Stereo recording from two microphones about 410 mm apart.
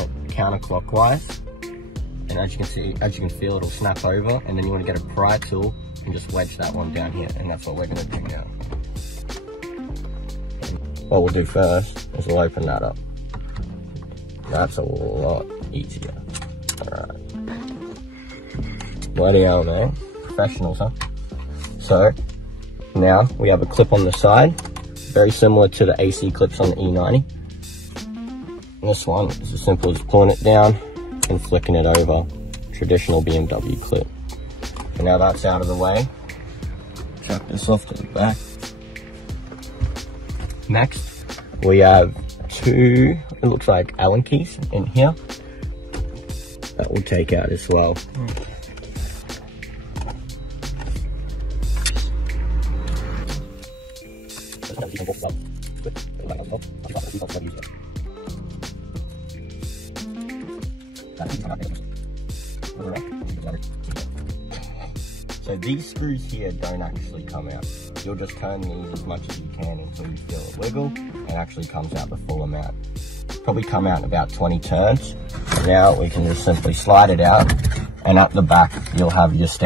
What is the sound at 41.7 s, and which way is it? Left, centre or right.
Speech, centre.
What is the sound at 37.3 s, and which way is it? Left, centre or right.
Speech, centre.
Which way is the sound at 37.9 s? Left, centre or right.
Centre.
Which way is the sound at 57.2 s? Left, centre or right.
Centre.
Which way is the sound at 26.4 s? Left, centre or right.
Centre.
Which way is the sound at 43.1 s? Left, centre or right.
Centre.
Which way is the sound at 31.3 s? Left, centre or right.
Centre.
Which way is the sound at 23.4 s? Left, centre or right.
Centre.